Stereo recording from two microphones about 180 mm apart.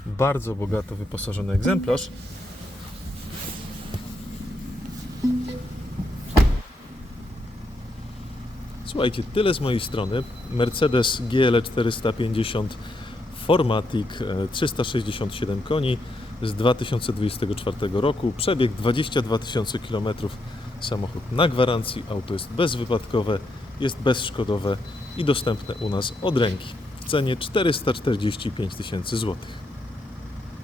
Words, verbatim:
Bardzo bogato wyposażony egzemplarz. Słuchajcie, tyle z mojej strony. Mercedes G L czterysta pięćdziesiąt four matic, trzysta sześćdziesiąt siedem koni z dwa tysiące dwudziestego czwartego roku. Przebieg dwadzieścia dwa tysiące kilometrów. Samochód na gwarancji. Auto jest bezwypadkowe, jest bezszkodowe i dostępne u nas od ręki w cenie czterysta czterdzieści pięć tysięcy złotych.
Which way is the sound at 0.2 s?
15° left (ahead or behind).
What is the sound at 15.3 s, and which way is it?
Speech, 30° left (ahead or behind).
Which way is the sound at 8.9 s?
30° left (ahead or behind).